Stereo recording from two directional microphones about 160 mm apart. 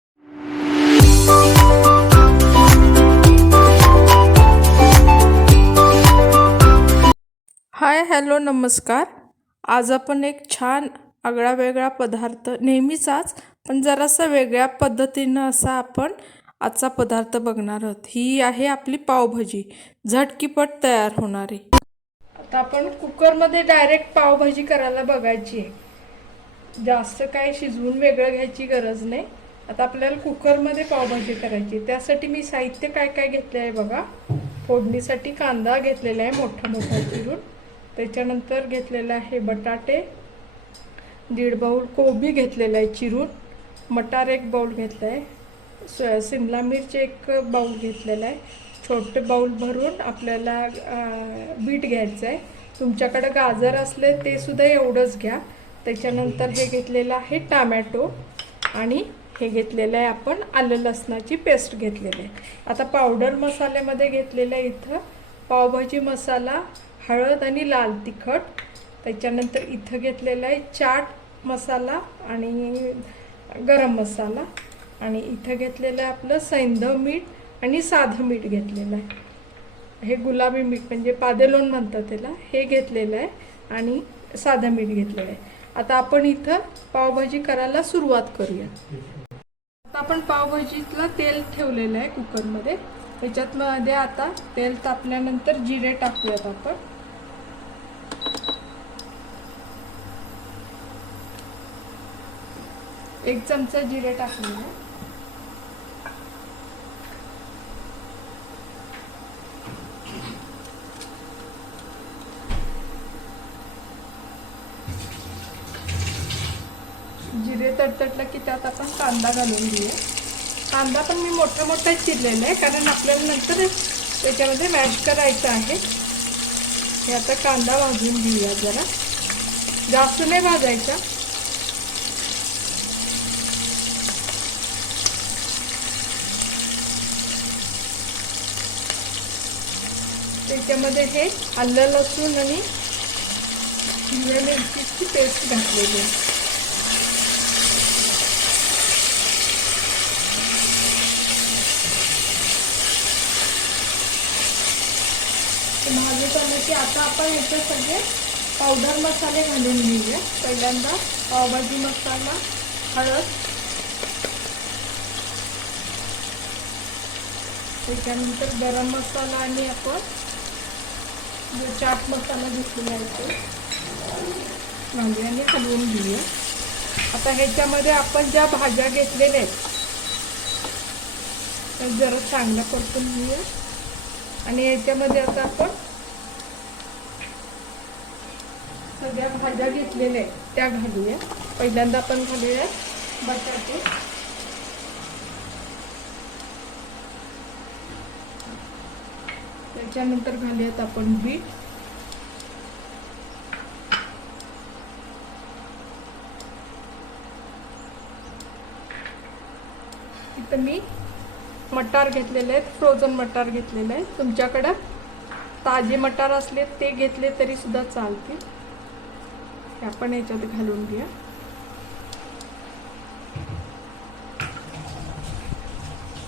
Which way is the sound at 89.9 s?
35° right (ahead or behind).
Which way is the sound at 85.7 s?
55° right (ahead or behind).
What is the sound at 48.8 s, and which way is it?
A woman's voice, 50° right (ahead or behind).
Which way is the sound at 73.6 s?
55° right (ahead or behind).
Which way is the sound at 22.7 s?
45° right (ahead or behind).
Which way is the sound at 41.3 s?
55° right (ahead or behind).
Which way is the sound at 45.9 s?
55° right (ahead or behind).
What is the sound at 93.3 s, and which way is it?
A woman's voice, 35° right (ahead or behind).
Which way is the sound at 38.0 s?
50° right (ahead or behind).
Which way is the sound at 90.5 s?
35° right (ahead or behind).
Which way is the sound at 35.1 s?
50° right (ahead or behind).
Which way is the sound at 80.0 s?
55° right (ahead or behind).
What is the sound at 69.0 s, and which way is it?
A man's voice, 55° right (ahead or behind).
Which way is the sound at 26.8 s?
50° right (ahead or behind).